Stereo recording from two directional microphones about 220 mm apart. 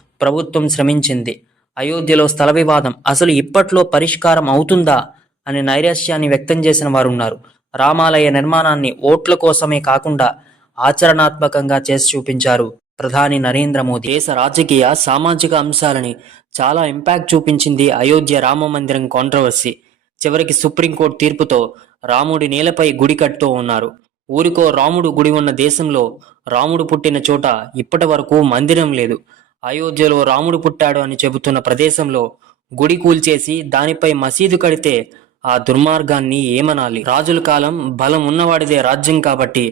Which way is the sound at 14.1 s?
30° right (ahead or behind).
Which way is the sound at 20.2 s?
35° right (ahead or behind).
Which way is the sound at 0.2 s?
Centre (ahead or behind).